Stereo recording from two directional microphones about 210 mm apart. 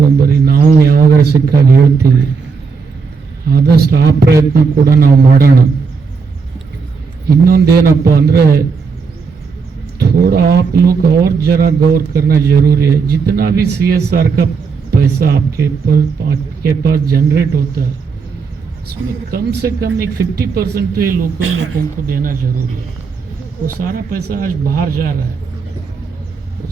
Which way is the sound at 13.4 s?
45° right (ahead or behind).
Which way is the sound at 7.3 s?
45° right (ahead or behind).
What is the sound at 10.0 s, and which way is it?
Speech, 45° right (ahead or behind).